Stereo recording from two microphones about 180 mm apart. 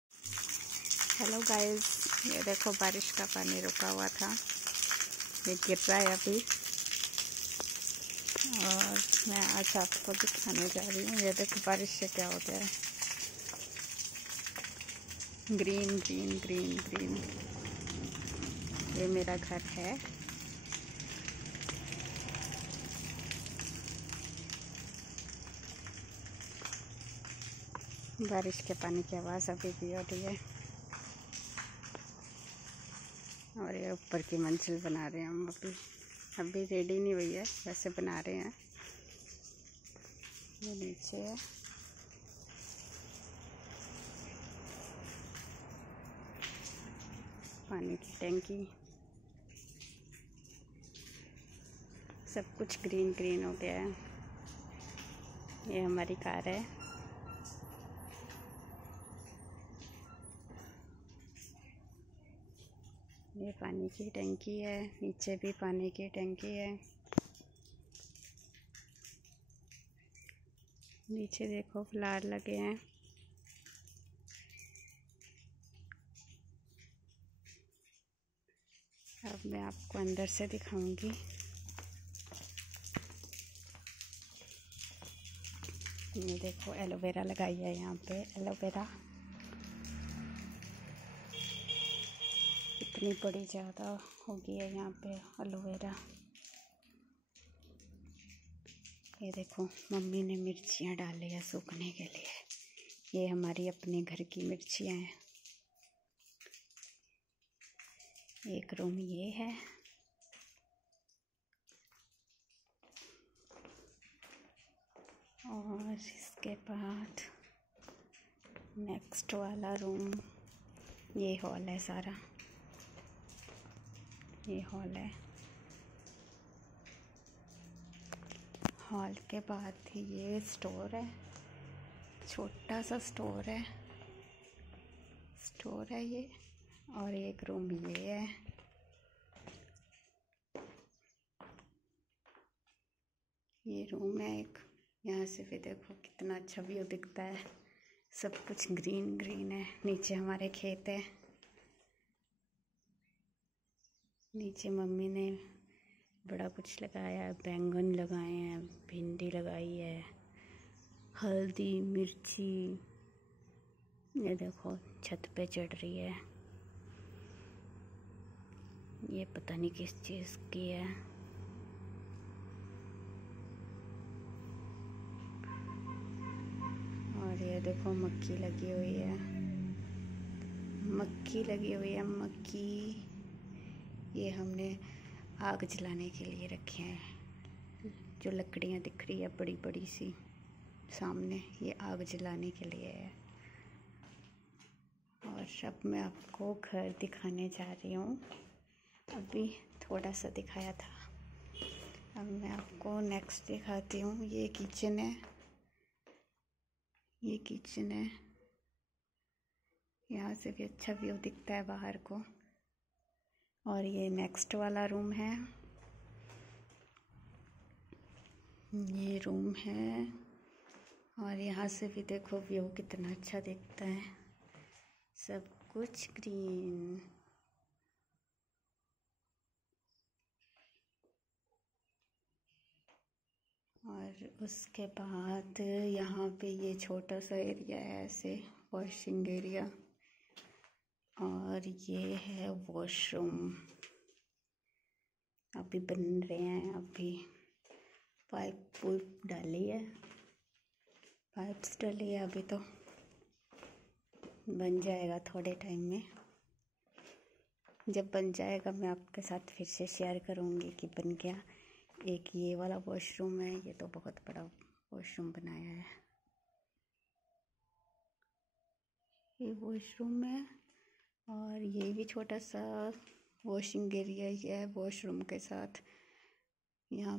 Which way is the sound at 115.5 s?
Centre (ahead or behind).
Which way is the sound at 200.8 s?
5° left (ahead or behind).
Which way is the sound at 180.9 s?
Centre (ahead or behind).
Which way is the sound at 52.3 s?
Centre (ahead or behind).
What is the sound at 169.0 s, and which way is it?
Speech, 5° left (ahead or behind).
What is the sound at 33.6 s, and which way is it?
Speech, 10° left (ahead or behind).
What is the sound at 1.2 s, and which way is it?
Speech, 10° right (ahead or behind).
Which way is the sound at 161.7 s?
10° left (ahead or behind).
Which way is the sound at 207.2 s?
5° left (ahead or behind).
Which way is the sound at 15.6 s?
5° right (ahead or behind).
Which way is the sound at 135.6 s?
Centre (ahead or behind).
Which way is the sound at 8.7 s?
40° right (ahead or behind).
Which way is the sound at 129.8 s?
5° right (ahead or behind).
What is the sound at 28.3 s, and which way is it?
Speech, 5° left (ahead or behind).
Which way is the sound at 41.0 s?
15° left (ahead or behind).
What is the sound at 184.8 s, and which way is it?
Speech, centre (ahead or behind).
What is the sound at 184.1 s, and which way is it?
Speech, 5° right (ahead or behind).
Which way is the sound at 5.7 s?
15° right (ahead or behind).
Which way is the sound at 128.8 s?
5° left (ahead or behind).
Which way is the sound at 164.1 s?
10° left (ahead or behind).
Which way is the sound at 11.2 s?
5° right (ahead or behind).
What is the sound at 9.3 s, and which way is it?
Speech, 20° right (ahead or behind).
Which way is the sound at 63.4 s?
5° right (ahead or behind).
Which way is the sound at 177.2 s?
Centre (ahead or behind).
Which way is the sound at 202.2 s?
Centre (ahead or behind).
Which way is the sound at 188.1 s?
5° left (ahead or behind).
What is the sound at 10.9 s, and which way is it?
Speech, 10° left (ahead or behind).